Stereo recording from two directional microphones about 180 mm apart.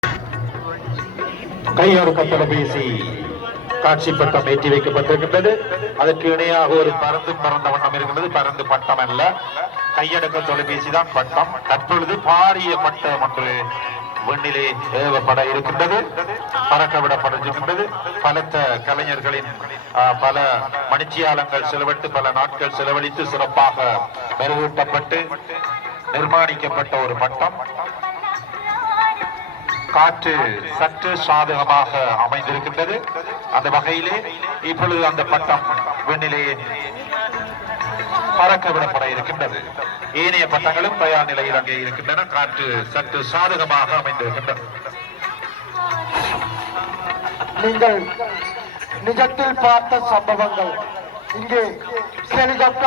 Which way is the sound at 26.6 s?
65° right (ahead or behind).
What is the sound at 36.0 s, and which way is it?
A man's voice, 65° right (ahead or behind).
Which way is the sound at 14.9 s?
55° right (ahead or behind).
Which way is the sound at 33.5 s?
60° right (ahead or behind).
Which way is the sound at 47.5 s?
60° right (ahead or behind).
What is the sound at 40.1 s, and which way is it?
A man's voice, 65° right (ahead or behind).